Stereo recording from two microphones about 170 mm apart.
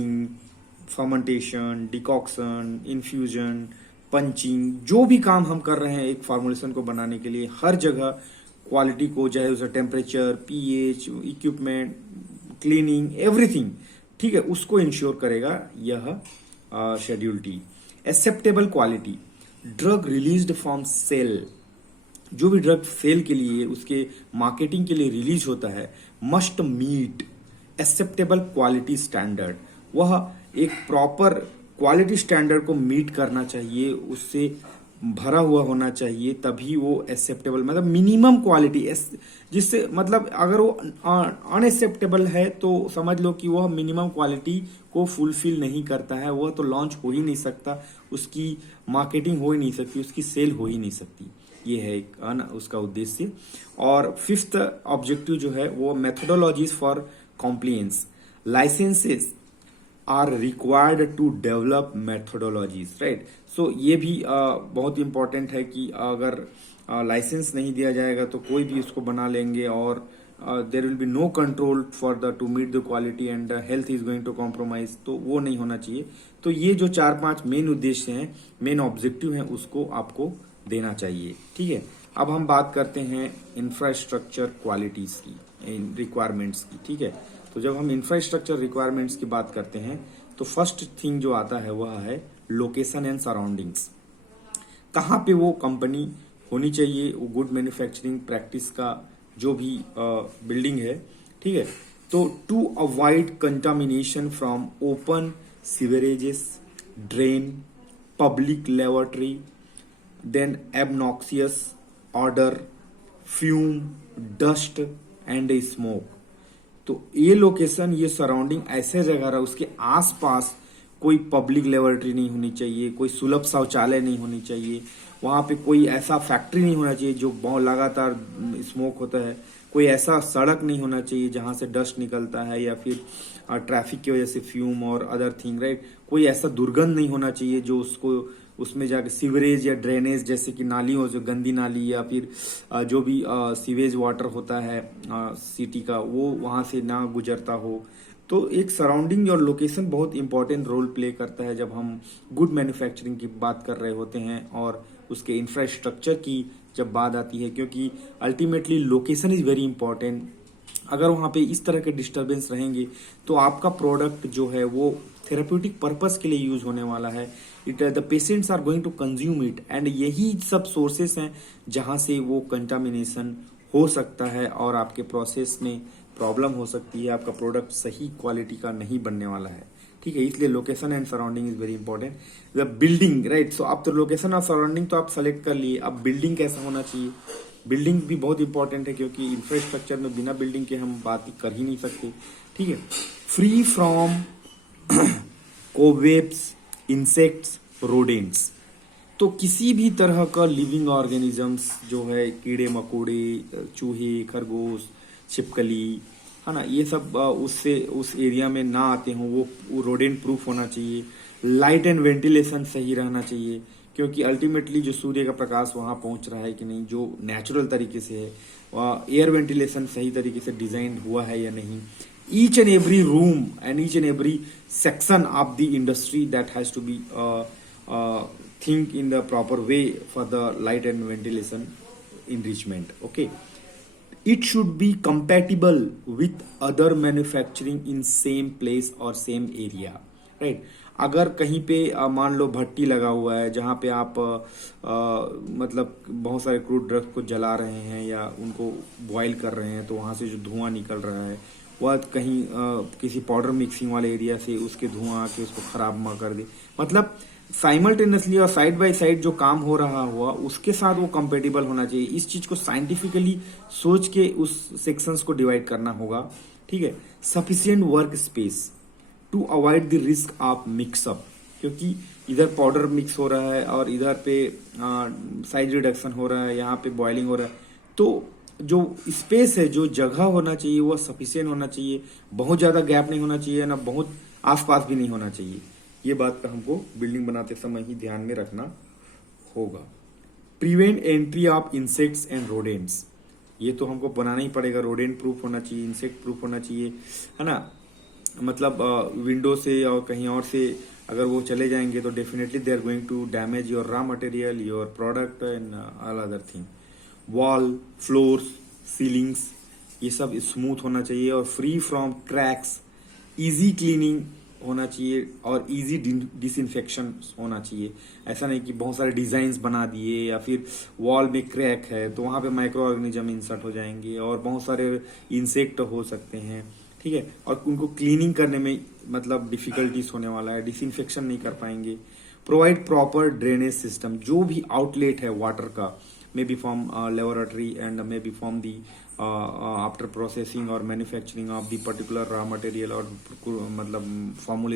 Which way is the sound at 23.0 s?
40° right (ahead or behind).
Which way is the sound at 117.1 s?
40° right (ahead or behind).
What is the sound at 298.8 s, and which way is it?
Speech, 40° right (ahead or behind).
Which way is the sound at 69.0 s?
40° right (ahead or behind).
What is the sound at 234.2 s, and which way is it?
Speech, 45° right (ahead or behind).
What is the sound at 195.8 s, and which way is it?
Speech, 45° right (ahead or behind).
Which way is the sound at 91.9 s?
40° right (ahead or behind).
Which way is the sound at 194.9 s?
40° right (ahead or behind).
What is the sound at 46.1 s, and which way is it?
A man's voice, 35° right (ahead or behind).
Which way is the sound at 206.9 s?
35° right (ahead or behind).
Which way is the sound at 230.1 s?
45° right (ahead or behind).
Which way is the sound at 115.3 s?
35° right (ahead or behind).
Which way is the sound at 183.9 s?
30° right (ahead or behind).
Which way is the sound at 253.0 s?
40° right (ahead or behind).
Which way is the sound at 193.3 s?
40° right (ahead or behind).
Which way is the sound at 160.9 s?
35° right (ahead or behind).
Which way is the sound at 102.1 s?
40° right (ahead or behind).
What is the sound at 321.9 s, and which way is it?
A man's voice, 40° right (ahead or behind).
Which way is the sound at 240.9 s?
35° right (ahead or behind).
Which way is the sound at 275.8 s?
40° right (ahead or behind).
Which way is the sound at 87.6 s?
30° right (ahead or behind).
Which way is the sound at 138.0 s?
40° right (ahead or behind).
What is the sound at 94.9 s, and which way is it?
Speech, 35° right (ahead or behind).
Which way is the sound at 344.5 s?
40° right (ahead or behind).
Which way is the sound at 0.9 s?
45° right (ahead or behind).